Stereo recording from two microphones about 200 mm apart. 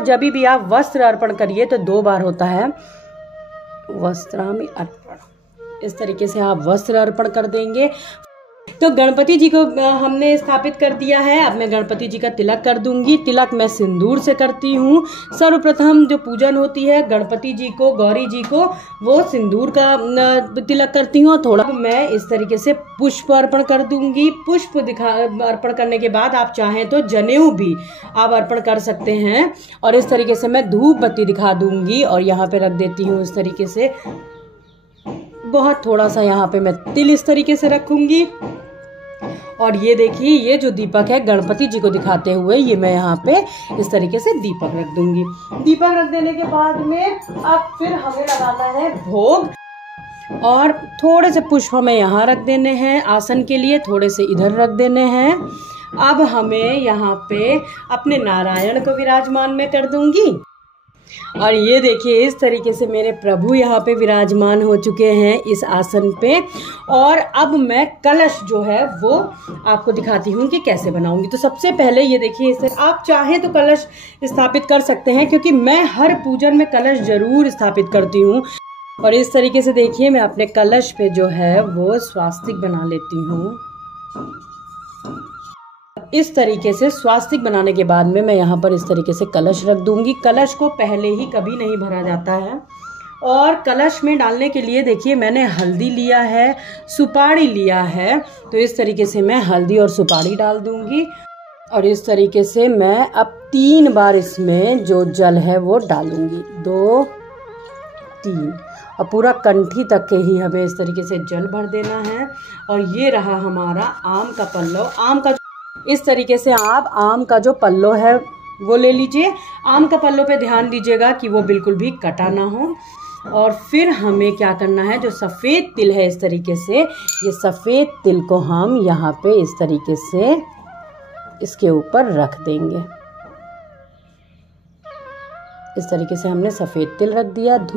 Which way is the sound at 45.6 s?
30° right (ahead or behind).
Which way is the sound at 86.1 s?
25° right (ahead or behind).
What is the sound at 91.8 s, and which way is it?
A woman's voice, 50° right (ahead or behind).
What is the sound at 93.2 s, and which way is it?
A woman's voice, 35° right (ahead or behind).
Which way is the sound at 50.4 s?
30° right (ahead or behind).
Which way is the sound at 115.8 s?
25° right (ahead or behind).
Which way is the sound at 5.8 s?
25° right (ahead or behind).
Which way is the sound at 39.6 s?
35° right (ahead or behind).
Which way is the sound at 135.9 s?
20° right (ahead or behind).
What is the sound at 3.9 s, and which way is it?
A woman's voice, 10° right (ahead or behind).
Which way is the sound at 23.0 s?
30° right (ahead or behind).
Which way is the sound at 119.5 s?
45° right (ahead or behind).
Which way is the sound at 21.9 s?
40° right (ahead or behind).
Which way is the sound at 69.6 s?
50° right (ahead or behind).